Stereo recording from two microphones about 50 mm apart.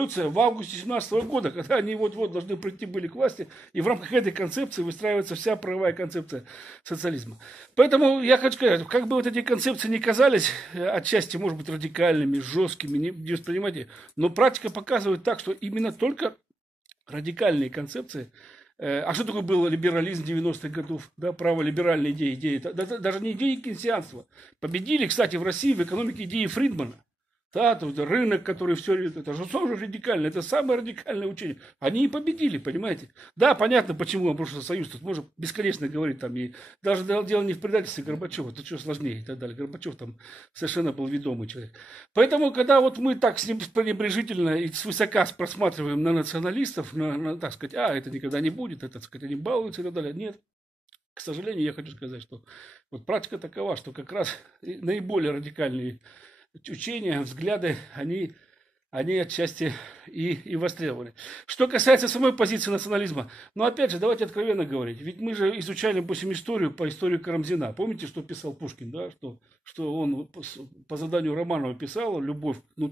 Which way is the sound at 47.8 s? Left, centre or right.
Centre.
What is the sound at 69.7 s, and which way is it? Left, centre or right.
Speech, left.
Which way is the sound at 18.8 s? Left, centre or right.
Centre.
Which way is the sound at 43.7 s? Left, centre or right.
Centre.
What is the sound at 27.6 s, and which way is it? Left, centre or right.
Speech, centre.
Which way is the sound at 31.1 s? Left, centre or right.
Centre.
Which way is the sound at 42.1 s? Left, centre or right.
Left.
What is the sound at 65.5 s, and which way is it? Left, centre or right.
Speech, centre.